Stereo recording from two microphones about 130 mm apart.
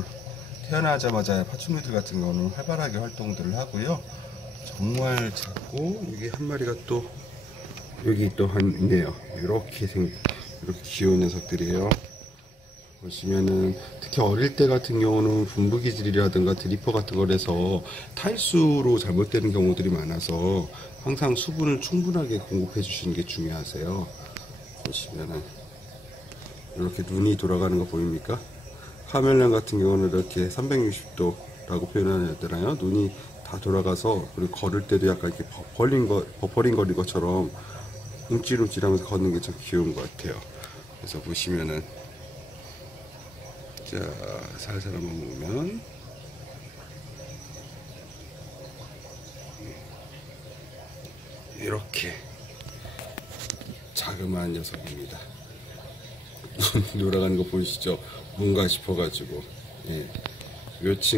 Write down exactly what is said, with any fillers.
태어나자마자 파충류들 같은 경우는 활발하게 활동들을 하고요. 정말 작고, 이게 한 마리가 또 여기 또 한 있네요. 이렇게 생 이렇게 귀여운 녀석들이에요. 보시면은 특히 어릴 때 같은 경우는 분부기질이라든가 드리퍼 같은 거라서 탈수로 잘못되는 경우들이 많아서 항상 수분을 충분하게 공급해 주시는 게 중요하세요. 보시면은 이렇게 눈이 돌아가는 거 보입니까? 카멜레온 같은 경우는 이렇게 삼백육십 도라고 표현하잖아요. 눈이 다 돌아가서, 그리고 걸을 때도 약간 이렇게 버퍼링 거, 버퍼링 거린 것처럼 움찔움찔 하면서 걷는 게 참 귀여운 것 같아요. 그래서 보시면은, 자, 살살 한번 보면, 이렇게 자그마한 녀석입니다. 돌아가는 거 보이시죠? 뭔가 싶어가지고, 예. 요 친구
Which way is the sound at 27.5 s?
25° left (ahead or behind).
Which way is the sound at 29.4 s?
20° left (ahead or behind).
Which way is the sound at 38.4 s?
20° left (ahead or behind).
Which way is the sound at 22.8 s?
15° left (ahead or behind).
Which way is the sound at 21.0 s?
10° left (ahead or behind).